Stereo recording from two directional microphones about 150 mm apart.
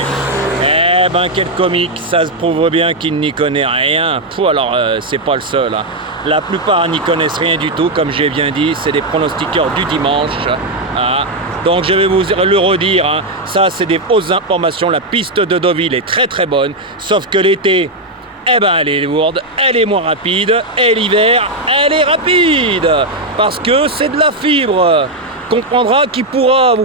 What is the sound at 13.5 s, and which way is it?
Speech, 35° right (ahead or behind).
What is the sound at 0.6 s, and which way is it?
Speech, 40° right (ahead or behind).